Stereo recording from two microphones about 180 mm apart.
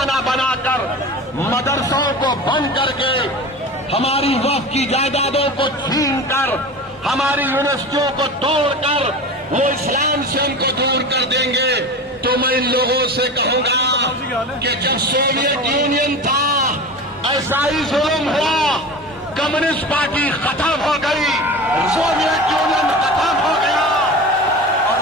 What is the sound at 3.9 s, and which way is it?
A man's voice, 35° left (ahead or behind).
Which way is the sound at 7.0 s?
Centre (ahead or behind).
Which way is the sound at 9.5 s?
50° right (ahead or behind).